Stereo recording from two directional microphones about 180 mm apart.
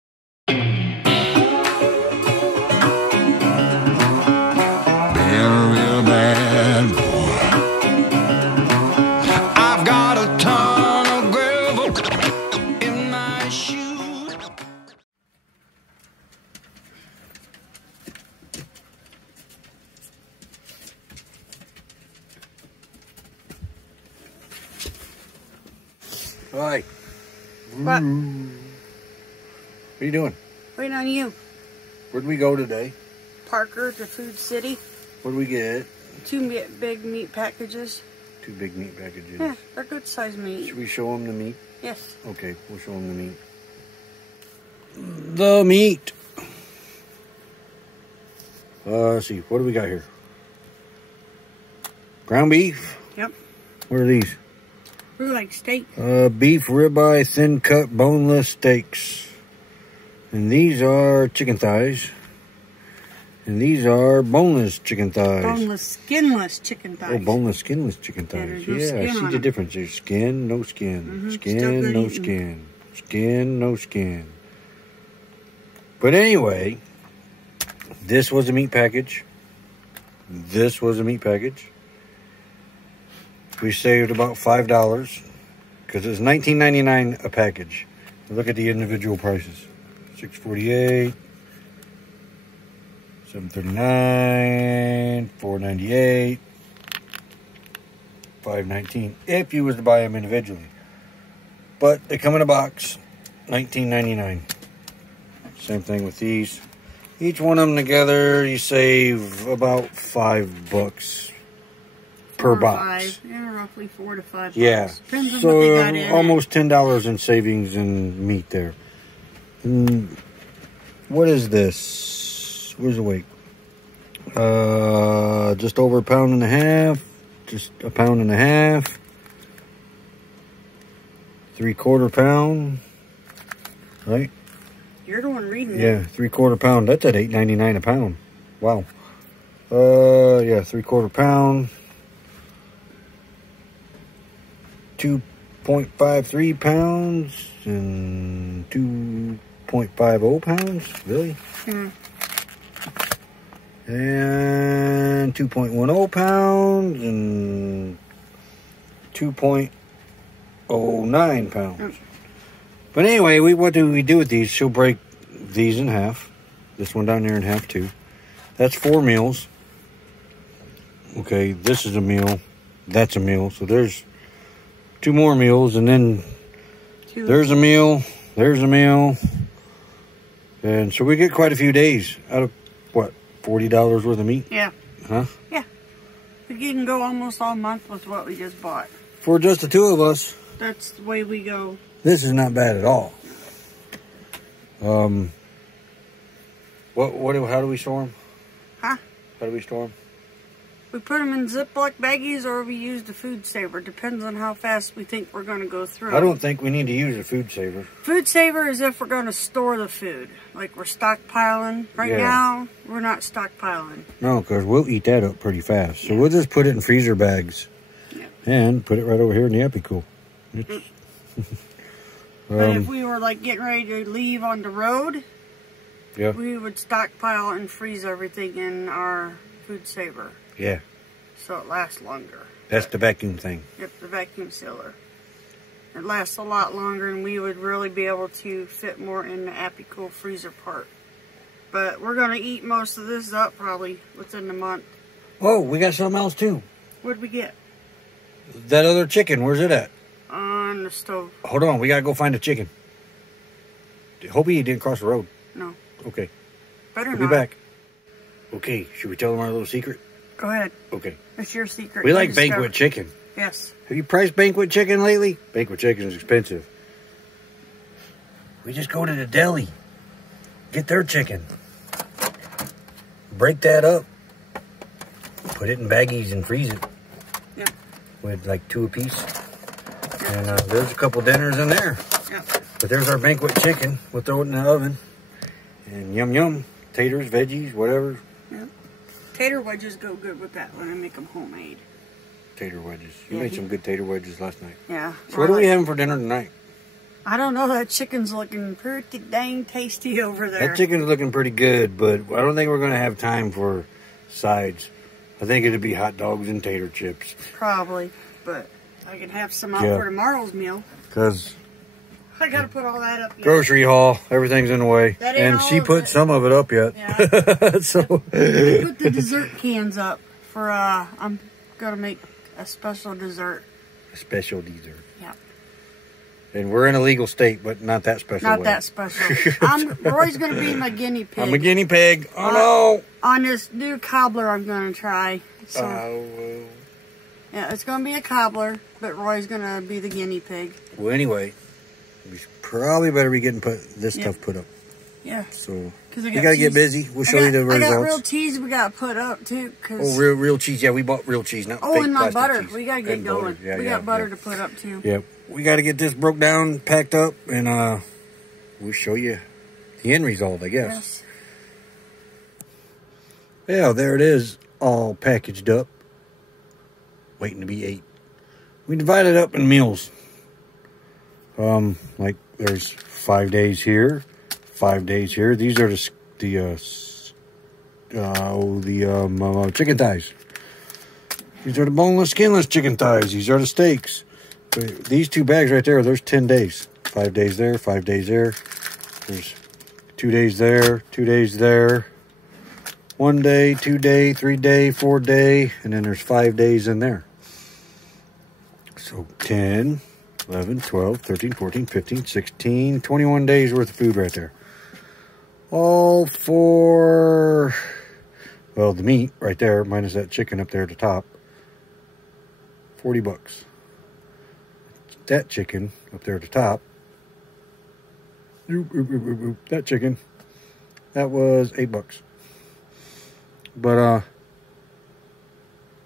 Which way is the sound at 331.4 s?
Centre (ahead or behind).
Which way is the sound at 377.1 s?
5° left (ahead or behind).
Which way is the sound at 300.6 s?
10° left (ahead or behind).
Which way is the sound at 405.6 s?
5° left (ahead or behind).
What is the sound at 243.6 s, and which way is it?
Speech, 5° left (ahead or behind).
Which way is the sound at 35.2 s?
10° right (ahead or behind).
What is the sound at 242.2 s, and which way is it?
Speech, 15° left (ahead or behind).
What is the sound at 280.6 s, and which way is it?
Speech, 10° left (ahead or behind).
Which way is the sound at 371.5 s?
10° left (ahead or behind).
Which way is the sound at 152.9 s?
Centre (ahead or behind).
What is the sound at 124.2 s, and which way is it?
Speech, 10° left (ahead or behind).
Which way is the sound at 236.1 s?
10° left (ahead or behind).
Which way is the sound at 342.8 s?
15° left (ahead or behind).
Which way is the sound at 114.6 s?
Centre (ahead or behind).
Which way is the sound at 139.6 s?
5° left (ahead or behind).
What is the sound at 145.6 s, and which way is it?
Speech, 10° left (ahead or behind).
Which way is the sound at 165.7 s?
5° left (ahead or behind).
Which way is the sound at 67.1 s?
10° left (ahead or behind).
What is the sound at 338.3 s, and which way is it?
Speech, 5° left (ahead or behind).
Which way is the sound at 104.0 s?
5° left (ahead or behind).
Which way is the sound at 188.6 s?
5° left (ahead or behind).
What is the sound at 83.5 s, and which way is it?
Speech, 5° left (ahead or behind).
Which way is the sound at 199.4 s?
5° right (ahead or behind).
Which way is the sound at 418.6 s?
10° left (ahead or behind).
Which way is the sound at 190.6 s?
40° right (ahead or behind).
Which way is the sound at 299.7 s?
60° right (ahead or behind).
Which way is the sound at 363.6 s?
Centre (ahead or behind).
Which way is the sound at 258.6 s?
Centre (ahead or behind).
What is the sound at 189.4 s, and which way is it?
Speech, 15° left (ahead or behind).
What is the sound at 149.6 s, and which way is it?
Livestock, 5° left (ahead or behind).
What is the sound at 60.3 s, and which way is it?
Speech, 10° left (ahead or behind).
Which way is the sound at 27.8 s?
5° right (ahead or behind).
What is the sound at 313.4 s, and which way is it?
Speech, 10° right (ahead or behind).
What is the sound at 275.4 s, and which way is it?
Speech, 15° left (ahead or behind).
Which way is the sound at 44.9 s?
Centre (ahead or behind).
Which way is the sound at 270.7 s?
Centre (ahead or behind).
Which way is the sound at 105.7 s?
Centre (ahead or behind).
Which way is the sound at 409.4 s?
5° left (ahead or behind).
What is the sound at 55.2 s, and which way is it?
Speech, 55° right (ahead or behind).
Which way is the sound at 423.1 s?
5° left (ahead or behind).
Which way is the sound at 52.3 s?
5° left (ahead or behind).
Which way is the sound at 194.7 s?
20° left (ahead or behind).